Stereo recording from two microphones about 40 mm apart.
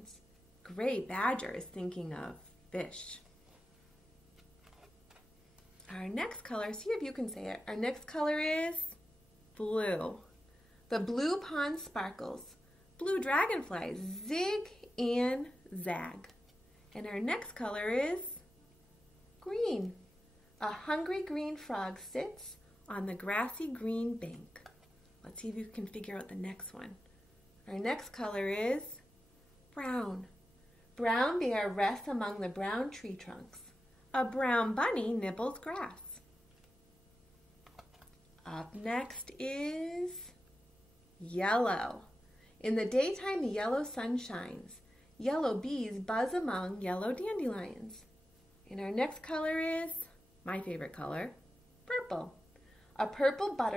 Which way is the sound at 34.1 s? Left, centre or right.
Left.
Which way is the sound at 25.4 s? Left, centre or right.
Left.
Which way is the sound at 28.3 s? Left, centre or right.
Left.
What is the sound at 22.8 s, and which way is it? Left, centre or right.
Speech, left.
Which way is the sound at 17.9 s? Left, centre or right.
Left.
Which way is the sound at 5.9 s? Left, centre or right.
Centre.